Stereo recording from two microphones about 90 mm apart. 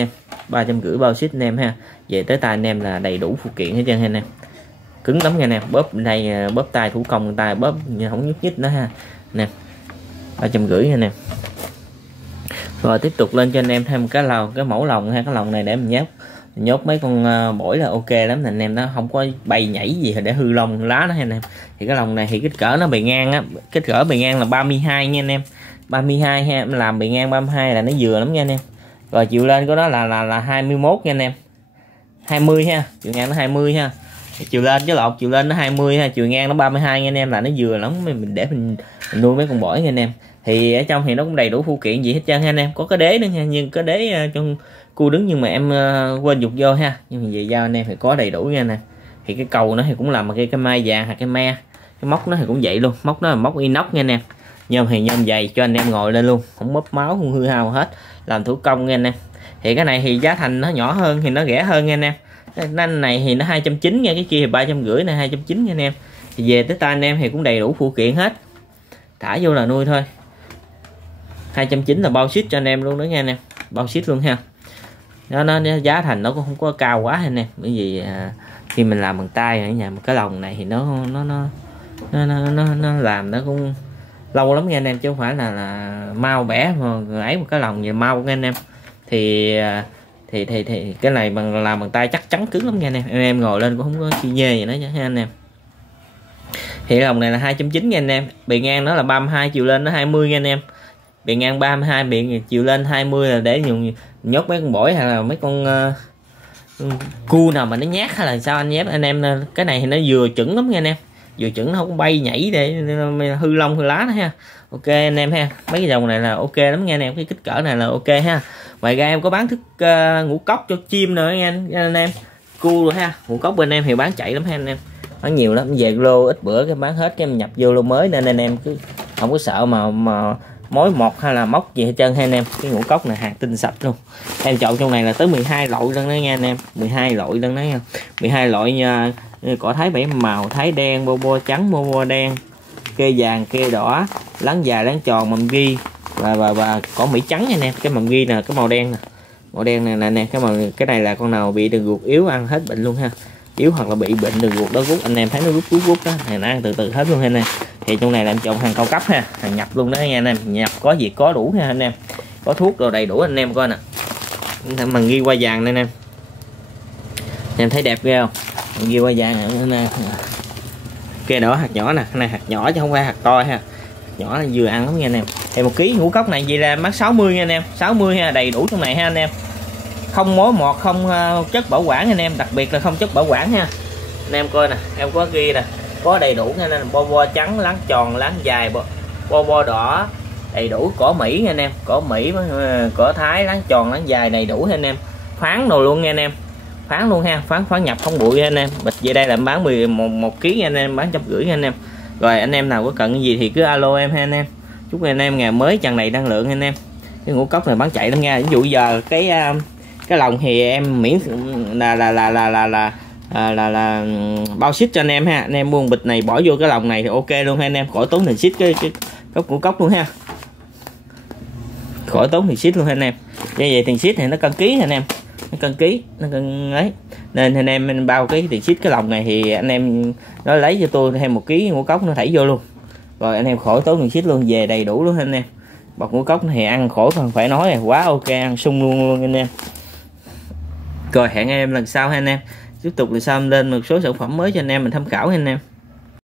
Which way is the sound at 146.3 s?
50° right (ahead or behind).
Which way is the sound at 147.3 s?
Centre (ahead or behind).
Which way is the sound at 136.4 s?
15° right (ahead or behind).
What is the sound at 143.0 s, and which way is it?
Speech, 30° right (ahead or behind).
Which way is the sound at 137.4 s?
Centre (ahead or behind).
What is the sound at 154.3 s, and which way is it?
Speech, 5° right (ahead or behind).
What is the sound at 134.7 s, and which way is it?
Speech, 10° left (ahead or behind).